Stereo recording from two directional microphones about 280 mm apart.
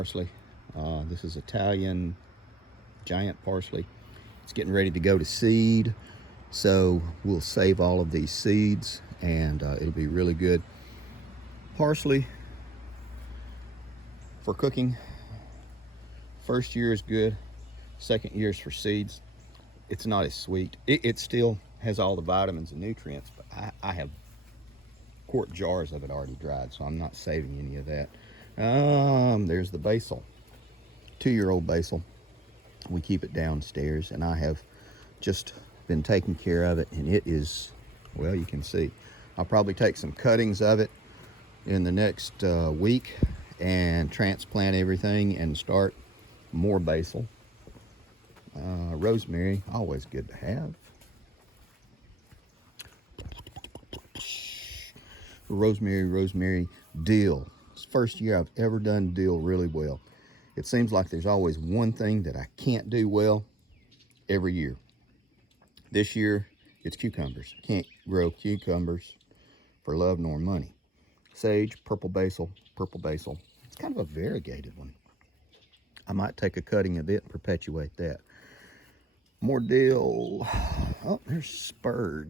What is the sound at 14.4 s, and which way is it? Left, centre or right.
Speech, centre.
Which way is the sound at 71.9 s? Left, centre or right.
Centre.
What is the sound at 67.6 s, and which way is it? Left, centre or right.
Speech, centre.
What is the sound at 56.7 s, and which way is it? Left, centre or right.
Speech, centre.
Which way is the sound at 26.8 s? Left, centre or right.
Right.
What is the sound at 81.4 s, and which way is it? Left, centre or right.
Speech, centre.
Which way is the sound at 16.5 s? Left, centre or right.
Centre.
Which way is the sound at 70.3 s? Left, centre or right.
Right.